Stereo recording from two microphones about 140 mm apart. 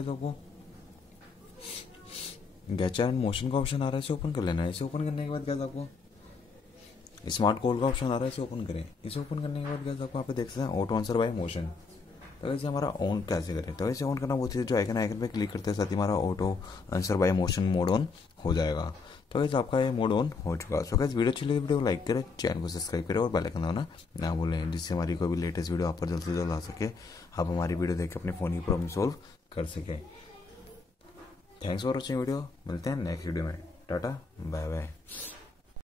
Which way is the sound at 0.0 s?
45° left (ahead or behind).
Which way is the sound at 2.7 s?
35° left (ahead or behind).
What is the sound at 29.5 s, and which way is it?
Speech, 40° left (ahead or behind).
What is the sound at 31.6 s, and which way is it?
Speech, 30° left (ahead or behind).